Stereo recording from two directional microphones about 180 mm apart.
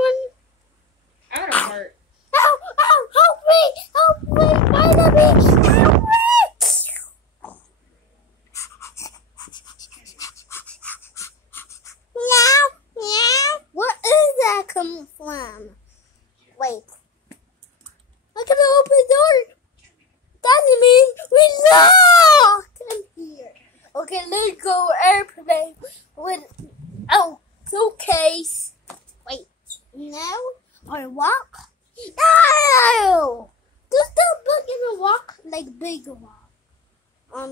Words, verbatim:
I got a heart. Oh, oh, help me! Help me! Finally! Help me! Meow, meow. Where is that coming from? Wait. I can open the door. Doesn't mean we locked in here. Okay, let's go airplane with oh suitcase. Wait, no, or walk? No, just don't book in a walk like big walk.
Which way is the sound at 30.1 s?
15° left (ahead or behind).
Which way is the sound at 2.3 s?
15° left (ahead or behind).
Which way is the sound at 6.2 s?
5° right (ahead or behind).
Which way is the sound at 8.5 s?
15° left (ahead or behind).